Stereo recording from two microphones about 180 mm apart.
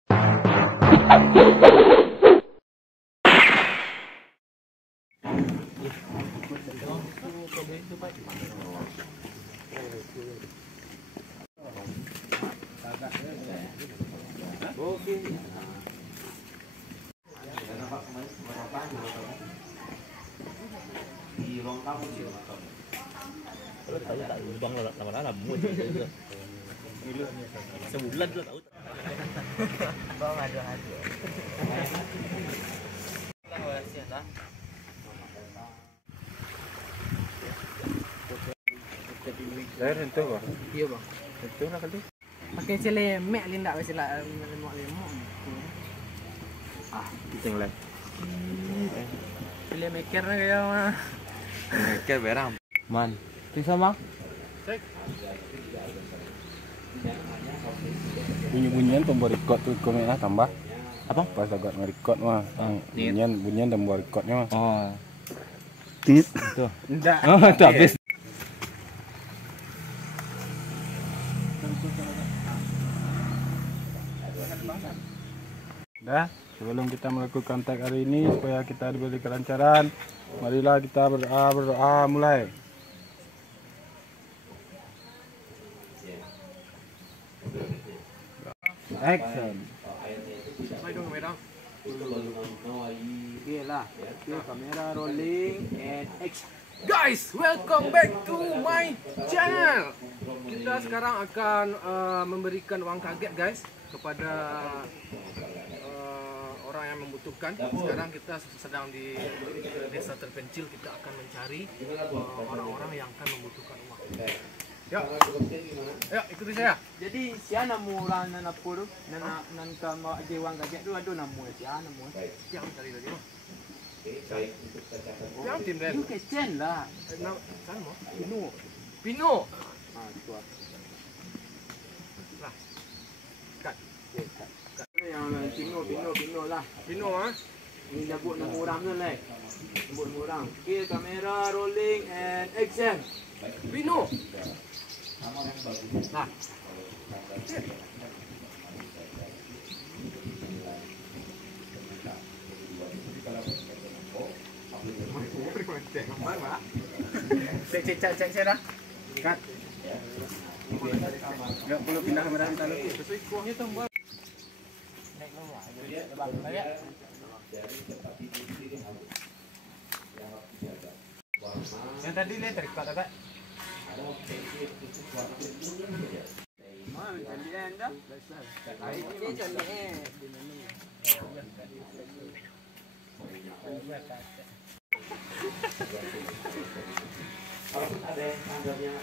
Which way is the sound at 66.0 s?
Centre (ahead or behind).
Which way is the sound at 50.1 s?
15° right (ahead or behind).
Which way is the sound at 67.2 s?
30° left (ahead or behind).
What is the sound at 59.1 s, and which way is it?
Speech, 30° right (ahead or behind).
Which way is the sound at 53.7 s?
25° left (ahead or behind).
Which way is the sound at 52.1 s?
Centre (ahead or behind).